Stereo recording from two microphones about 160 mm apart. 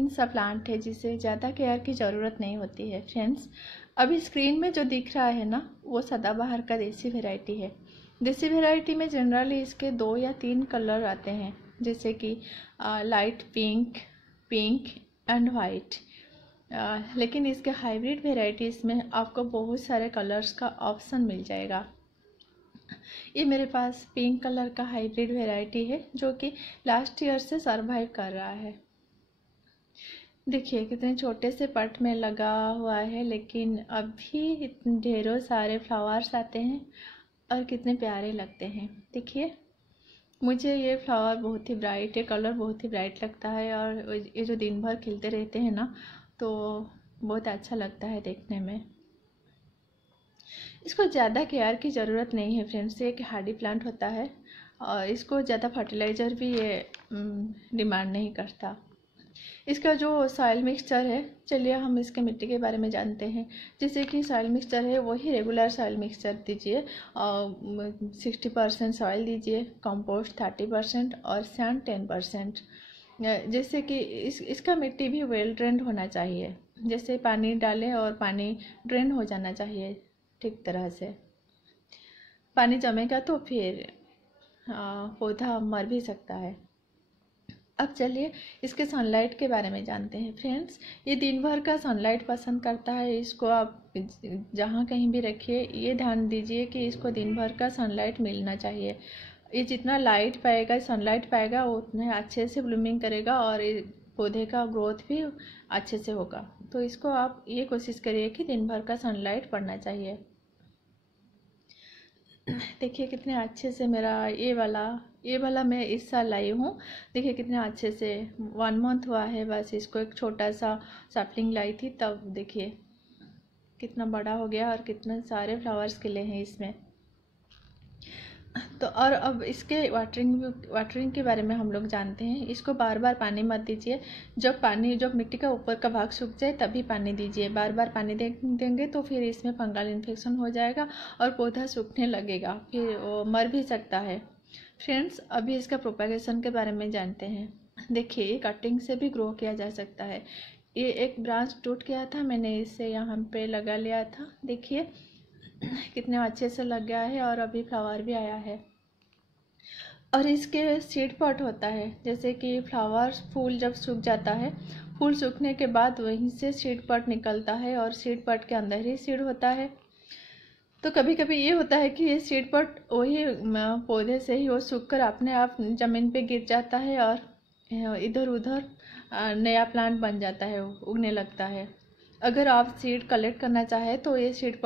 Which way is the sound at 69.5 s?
15° left (ahead or behind).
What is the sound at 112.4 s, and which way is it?
A woman's voice, 15° left (ahead or behind).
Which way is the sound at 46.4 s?
15° left (ahead or behind).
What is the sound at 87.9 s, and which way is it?
A woman's voice, 15° left (ahead or behind).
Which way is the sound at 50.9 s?
10° left (ahead or behind).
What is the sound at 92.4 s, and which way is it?
A woman's voice, 15° left (ahead or behind).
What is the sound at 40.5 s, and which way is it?
A woman's voice, 15° left (ahead or behind).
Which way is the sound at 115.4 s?
10° left (ahead or behind).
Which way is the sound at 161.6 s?
20° left (ahead or behind).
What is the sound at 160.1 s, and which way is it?
A woman's voice, 10° left (ahead or behind).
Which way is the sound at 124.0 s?
15° left (ahead or behind).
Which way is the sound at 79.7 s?
15° left (ahead or behind).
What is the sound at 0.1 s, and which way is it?
A woman's voice, 20° left (ahead or behind).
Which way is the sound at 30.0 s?
15° left (ahead or behind).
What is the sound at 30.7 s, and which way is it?
A woman's voice, 15° left (ahead or behind).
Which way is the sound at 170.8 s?
10° left (ahead or behind).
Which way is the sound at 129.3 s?
10° left (ahead or behind).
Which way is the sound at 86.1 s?
25° left (ahead or behind).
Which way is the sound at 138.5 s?
10° left (ahead or behind).